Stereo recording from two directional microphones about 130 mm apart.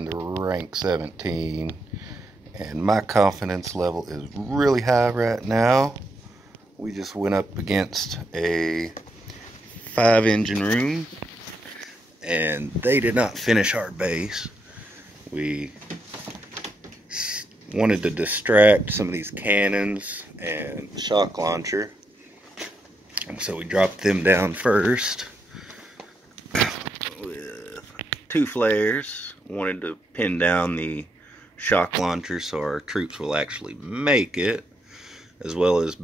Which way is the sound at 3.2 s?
5° right (ahead or behind).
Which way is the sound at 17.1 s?
5° right (ahead or behind).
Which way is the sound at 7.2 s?
15° right (ahead or behind).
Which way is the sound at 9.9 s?
10° left (ahead or behind).